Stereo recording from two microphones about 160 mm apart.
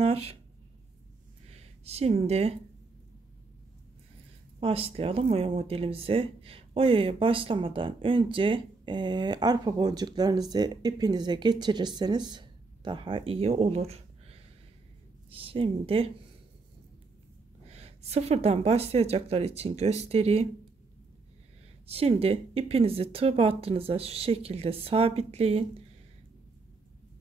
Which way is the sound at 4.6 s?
35° right (ahead or behind).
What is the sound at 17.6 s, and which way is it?
Speech, 40° right (ahead or behind).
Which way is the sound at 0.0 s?
40° right (ahead or behind).